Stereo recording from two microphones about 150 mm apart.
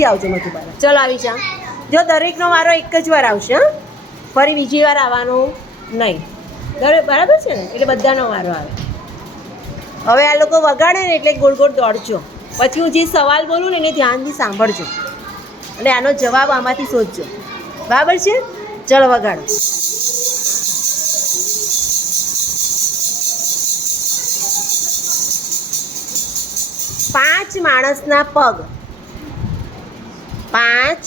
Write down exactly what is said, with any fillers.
આવજો મધુબાલા. ચલો આવી જા. જો દરેકનો વારો એક જ વાર આવશે, હા, ફરી બીજી વાર આવવાનું નહીં. બરાબર છે ને? એટલે બધાનો વારો આવે. હવે આ લોકો વગાડે ને એટલે ગોળ ગોળ દોડજો. પછી હું જે સવાલ બોલું ને એને ધ્યાનથી સાંભળજો અને આનો જવાબ આમાંથી શોધજો. બરાબર છે? ચલો વગાડો. પાંચ માણસના પગ. પાંચ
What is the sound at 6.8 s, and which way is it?
A woman's voice, 40° left (ahead or behind).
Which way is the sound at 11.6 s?
40° left (ahead or behind).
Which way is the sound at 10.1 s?
20° left (ahead or behind).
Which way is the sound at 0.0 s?
15° left (ahead or behind).